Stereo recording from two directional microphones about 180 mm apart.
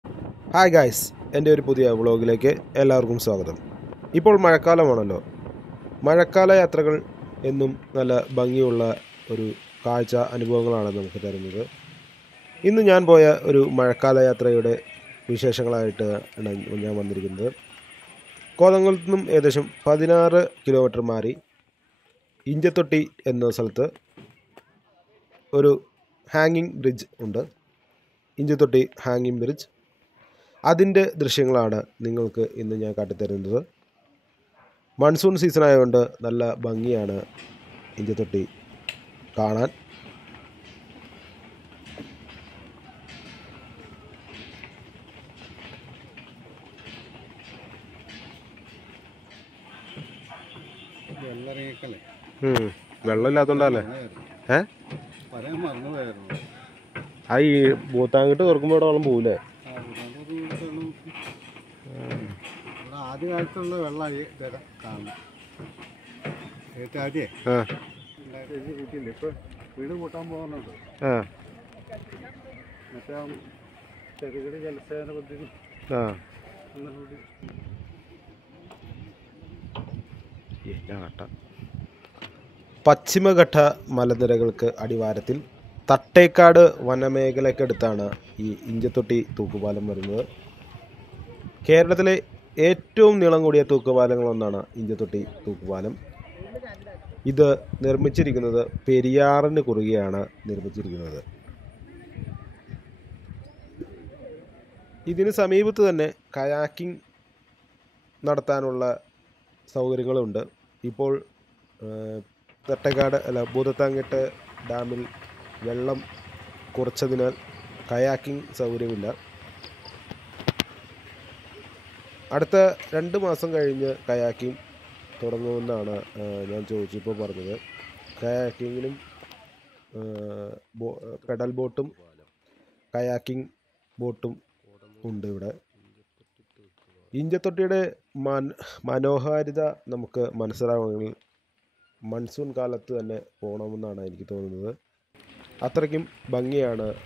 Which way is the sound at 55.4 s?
35° right (ahead or behind).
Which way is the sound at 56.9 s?
5° right (ahead or behind).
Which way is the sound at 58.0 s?
25° right (ahead or behind).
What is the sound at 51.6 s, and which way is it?
Speech, 35° right (ahead or behind).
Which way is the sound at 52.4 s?
5° right (ahead or behind).